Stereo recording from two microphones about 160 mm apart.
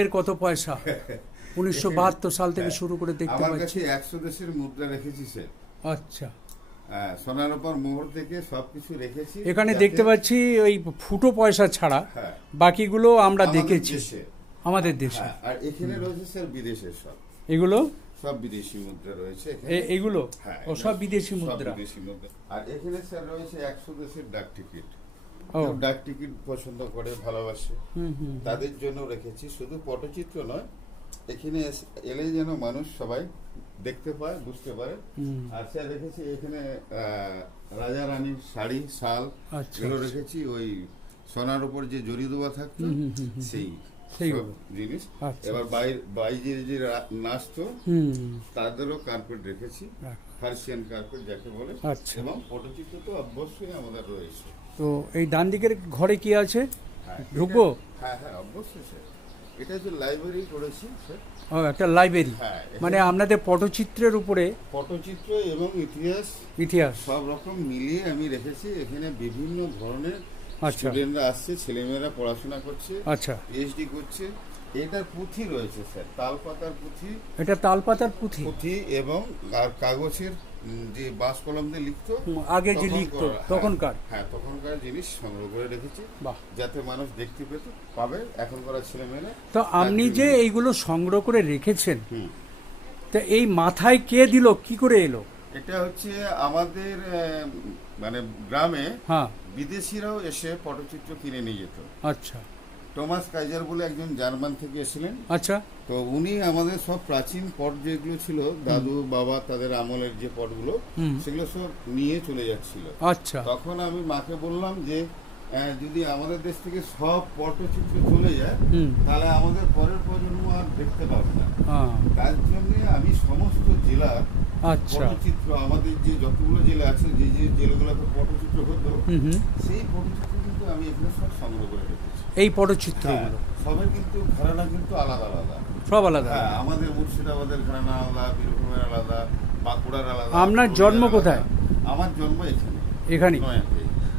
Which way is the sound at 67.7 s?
90° left.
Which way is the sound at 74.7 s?
50° right (ahead or behind).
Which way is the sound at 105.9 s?
75° left (ahead or behind).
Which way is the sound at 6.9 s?
90° left.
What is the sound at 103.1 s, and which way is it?
A man's voice, 20° left (ahead or behind).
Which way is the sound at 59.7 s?
25° left (ahead or behind).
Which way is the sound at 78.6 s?
50° right (ahead or behind).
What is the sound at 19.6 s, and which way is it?
Speech, 5° right (ahead or behind).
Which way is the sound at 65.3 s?
45° left (ahead or behind).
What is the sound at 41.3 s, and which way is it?
A man's voice, 90° right.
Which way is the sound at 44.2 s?
10° right (ahead or behind).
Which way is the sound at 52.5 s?
75° right (ahead or behind).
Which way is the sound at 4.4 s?
85° left.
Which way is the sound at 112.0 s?
50° left (ahead or behind).